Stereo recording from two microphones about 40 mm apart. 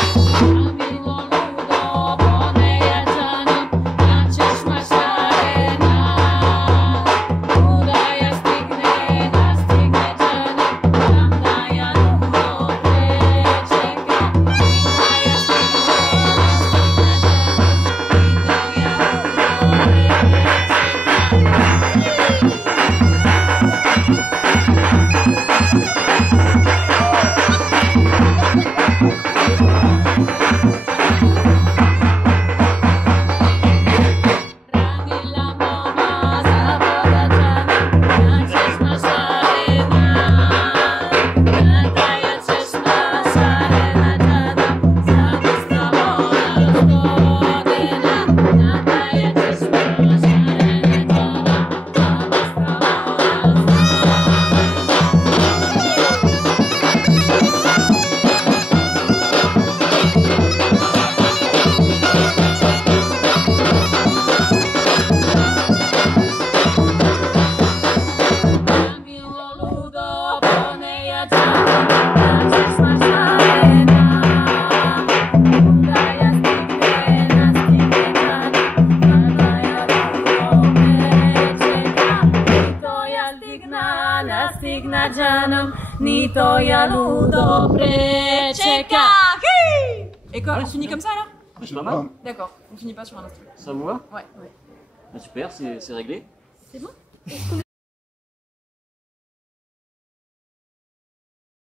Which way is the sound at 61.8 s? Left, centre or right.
Left.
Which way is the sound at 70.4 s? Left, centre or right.
Left.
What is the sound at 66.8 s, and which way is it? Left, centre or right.
Music, left.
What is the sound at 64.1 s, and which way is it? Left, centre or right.
Bagpipes, left.